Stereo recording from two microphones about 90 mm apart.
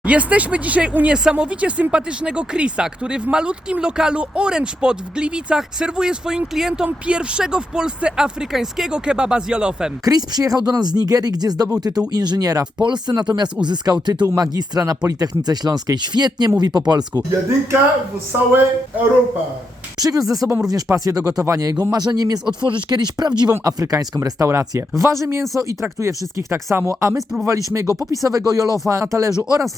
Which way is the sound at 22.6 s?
60° right (ahead or behind).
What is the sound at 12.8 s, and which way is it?
Speech, 55° right (ahead or behind).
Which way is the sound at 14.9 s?
45° right (ahead or behind).